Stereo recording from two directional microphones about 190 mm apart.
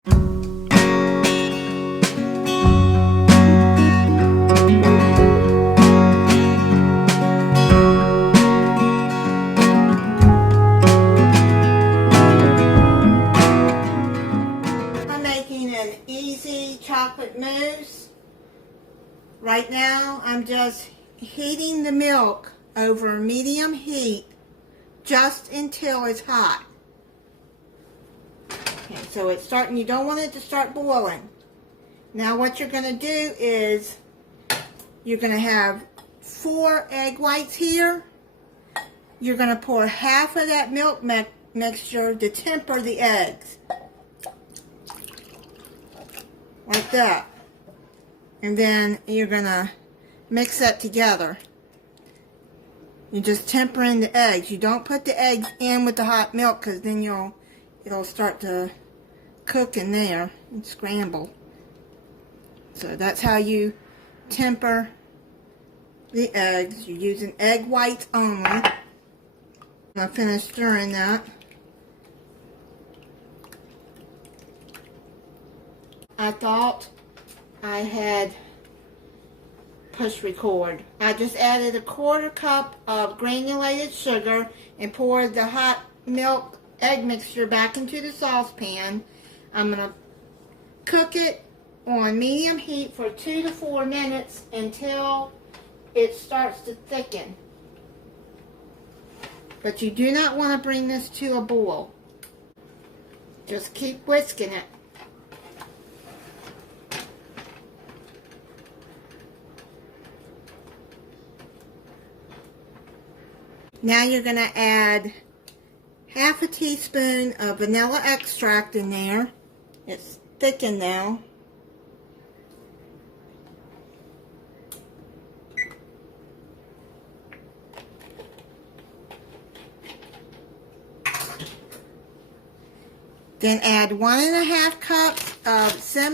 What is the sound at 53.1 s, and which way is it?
Speech, 55° right (ahead or behind).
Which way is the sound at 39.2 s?
55° right (ahead or behind).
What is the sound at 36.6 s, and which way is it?
Child singing, 55° right (ahead or behind).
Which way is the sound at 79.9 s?
30° right (ahead or behind).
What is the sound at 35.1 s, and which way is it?
Speech, 40° right (ahead or behind).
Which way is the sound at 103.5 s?
40° right (ahead or behind).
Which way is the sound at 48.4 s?
50° right (ahead or behind).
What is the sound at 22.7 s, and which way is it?
Speech, 55° right (ahead or behind).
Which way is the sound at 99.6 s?
45° right (ahead or behind).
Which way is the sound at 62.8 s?
50° right (ahead or behind).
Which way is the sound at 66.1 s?
50° right (ahead or behind).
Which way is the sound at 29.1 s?
35° right (ahead or behind).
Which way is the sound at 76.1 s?
40° right (ahead or behind).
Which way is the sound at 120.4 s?
35° right (ahead or behind).